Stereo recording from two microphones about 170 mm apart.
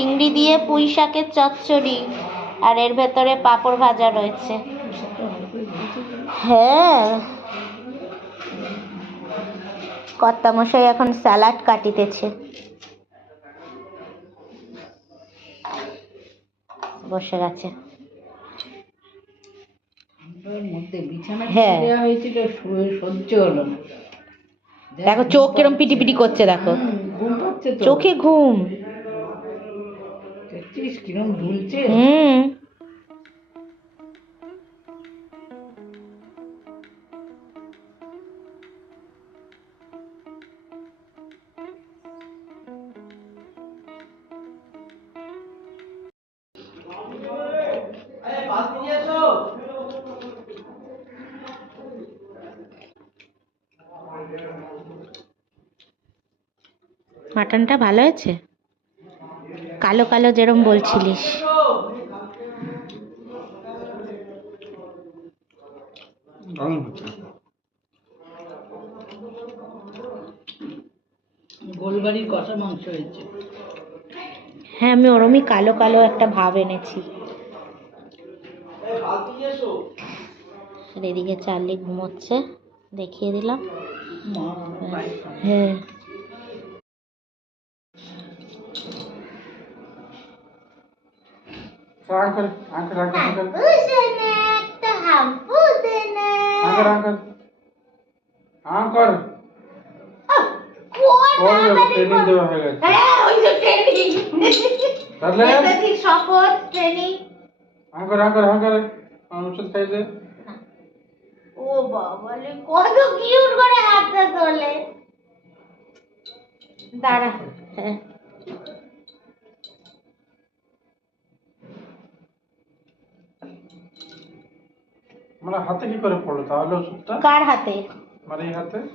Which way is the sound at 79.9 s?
50° right (ahead or behind).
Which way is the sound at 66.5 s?
5° left (ahead or behind).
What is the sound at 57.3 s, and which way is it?
A man's voice, 60° right (ahead or behind).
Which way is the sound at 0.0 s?
Centre (ahead or behind).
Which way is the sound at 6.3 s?
10° right (ahead or behind).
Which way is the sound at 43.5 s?
Centre (ahead or behind).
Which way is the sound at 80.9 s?
30° right (ahead or behind).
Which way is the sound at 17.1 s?
10° right (ahead or behind).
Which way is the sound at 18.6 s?
80° right.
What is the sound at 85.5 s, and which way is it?
A woman's voice, 50° right (ahead or behind).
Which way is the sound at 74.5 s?
70° right (ahead or behind).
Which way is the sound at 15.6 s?
20° right (ahead or behind).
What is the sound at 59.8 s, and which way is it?
A man's voice, 60° right (ahead or behind).